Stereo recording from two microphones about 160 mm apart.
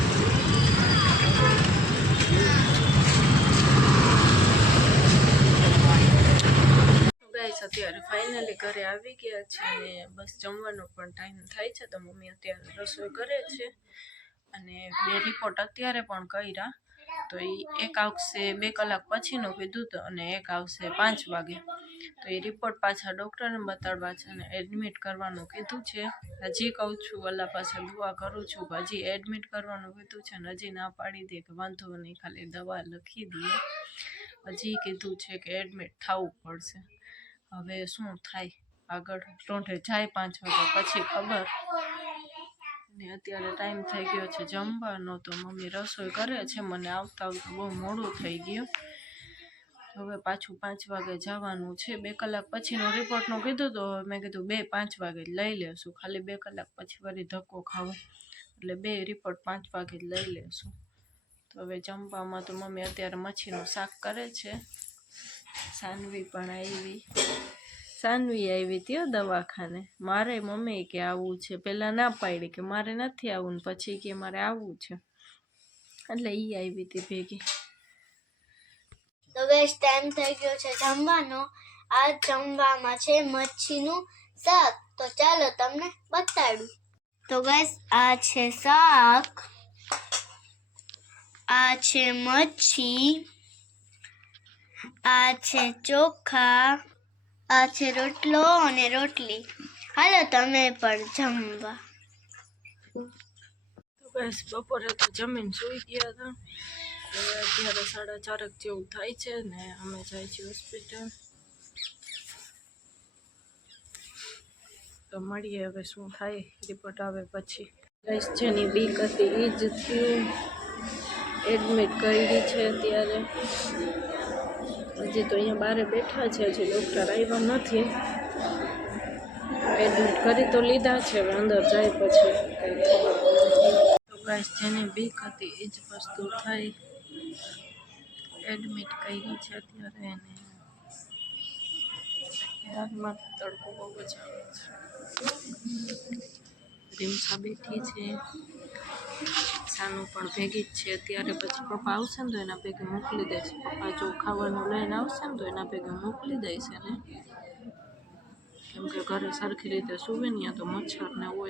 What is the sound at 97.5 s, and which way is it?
A woman's voice, 5° left (ahead or behind).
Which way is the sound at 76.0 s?
5° right (ahead or behind).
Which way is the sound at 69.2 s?
5° left (ahead or behind).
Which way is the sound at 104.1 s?
5° right (ahead or behind).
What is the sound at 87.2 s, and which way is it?
Speech, 10° left (ahead or behind).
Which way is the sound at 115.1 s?
5° left (ahead or behind).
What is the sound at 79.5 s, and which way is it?
Speech, 5° right (ahead or behind).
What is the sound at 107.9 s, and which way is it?
A woman's voice, centre (ahead or behind).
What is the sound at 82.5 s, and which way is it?
Speech, 15° right (ahead or behind).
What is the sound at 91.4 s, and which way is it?
Speech, 5° left (ahead or behind).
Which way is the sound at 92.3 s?
10° left (ahead or behind).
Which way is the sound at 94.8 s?
10° left (ahead or behind).